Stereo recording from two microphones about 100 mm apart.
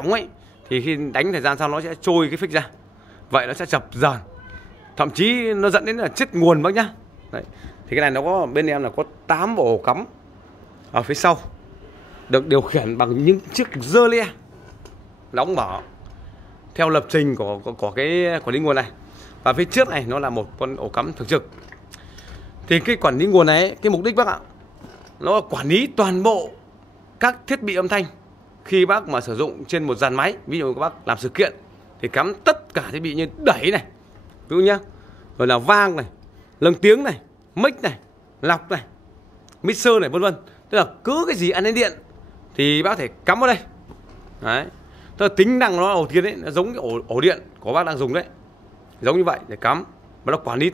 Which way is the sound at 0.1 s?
15° left (ahead or behind).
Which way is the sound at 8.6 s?
20° right (ahead or behind).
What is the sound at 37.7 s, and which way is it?
A man's voice, 20° left (ahead or behind).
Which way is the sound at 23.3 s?
50° left (ahead or behind).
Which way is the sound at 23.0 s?
25° left (ahead or behind).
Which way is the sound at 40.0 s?
10° left (ahead or behind).